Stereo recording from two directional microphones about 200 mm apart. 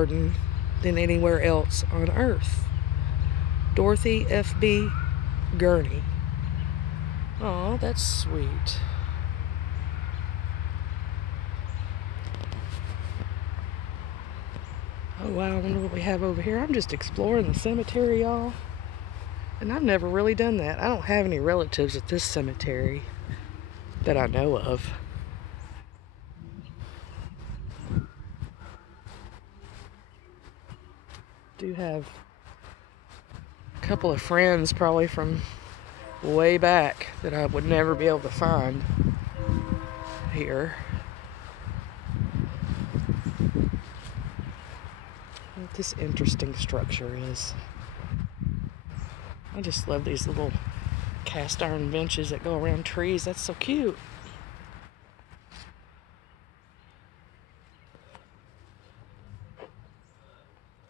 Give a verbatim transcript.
than anywhere else on Earth. Dorothy F B Gurney. Oh, that's sweet. Oh wow, I wonder what we have over here. I'm just exploring the cemetery, y'all. And I've never really done that. I don't have any relatives at this cemetery that I know of. Do have a couple of friends probably from way back that I would never be able to find here. What this interesting structure is. I just love these little cast iron benches that go around trees. That's so cute.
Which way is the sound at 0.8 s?
5° left (ahead or behind).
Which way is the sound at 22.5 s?
15° right (ahead or behind).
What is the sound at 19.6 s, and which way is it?
Speech, 10° right (ahead or behind).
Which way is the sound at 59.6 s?
15° right (ahead or behind).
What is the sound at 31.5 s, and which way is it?
Speech, 25° right (ahead or behind).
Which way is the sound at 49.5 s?
10° right (ahead or behind).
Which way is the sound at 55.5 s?
20° right (ahead or behind).